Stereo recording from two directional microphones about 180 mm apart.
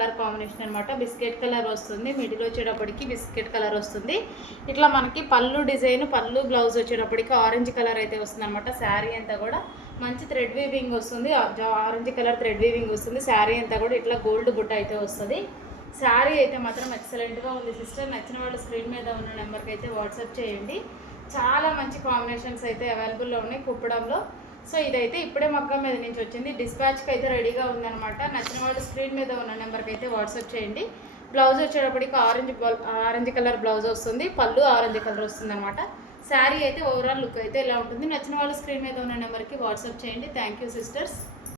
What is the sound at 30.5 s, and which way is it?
A woman's voice, 45° left (ahead or behind).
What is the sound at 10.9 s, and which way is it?
A woman's voice, 40° left (ahead or behind).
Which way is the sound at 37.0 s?
45° left (ahead or behind).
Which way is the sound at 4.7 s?
30° left (ahead or behind).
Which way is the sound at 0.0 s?
45° left (ahead or behind).